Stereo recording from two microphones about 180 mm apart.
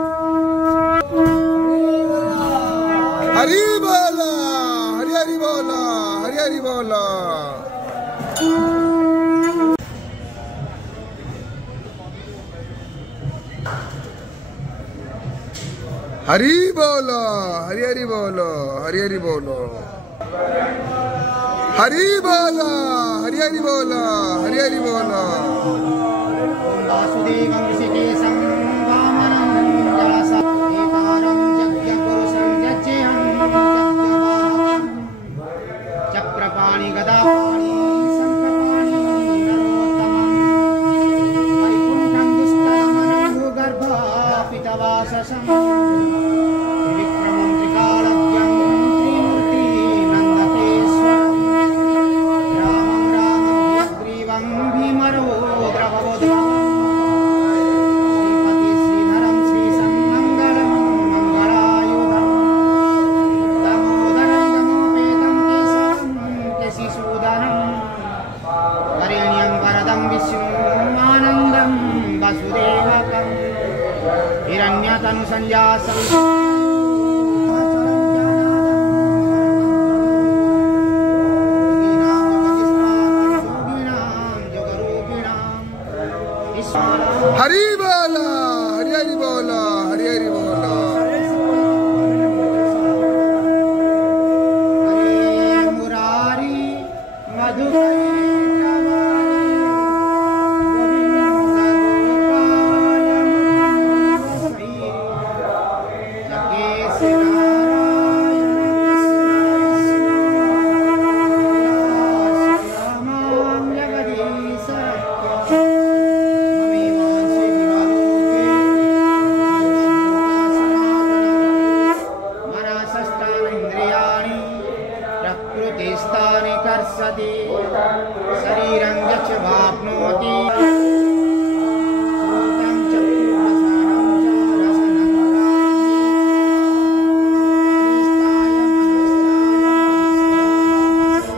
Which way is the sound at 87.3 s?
5° left (ahead or behind).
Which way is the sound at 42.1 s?
35° right (ahead or behind).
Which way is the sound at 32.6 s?
40° right (ahead or behind).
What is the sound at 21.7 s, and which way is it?
Speech, 5° left (ahead or behind).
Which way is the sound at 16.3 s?
5° left (ahead or behind).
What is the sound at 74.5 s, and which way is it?
Music, 40° right (ahead or behind).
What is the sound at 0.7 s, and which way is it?
Shofar, centre (ahead or behind).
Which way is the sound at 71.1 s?
45° right (ahead or behind).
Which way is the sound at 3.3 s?
Centre (ahead or behind).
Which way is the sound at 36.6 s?
40° right (ahead or behind).